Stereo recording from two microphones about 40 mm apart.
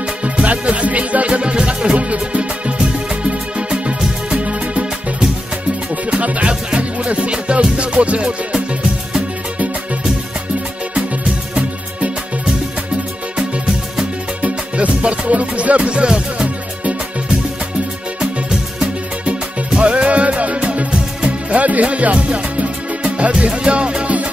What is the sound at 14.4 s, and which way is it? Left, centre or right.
Music, right.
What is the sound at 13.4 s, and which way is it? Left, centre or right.
Music, centre.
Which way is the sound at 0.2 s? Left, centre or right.
Right.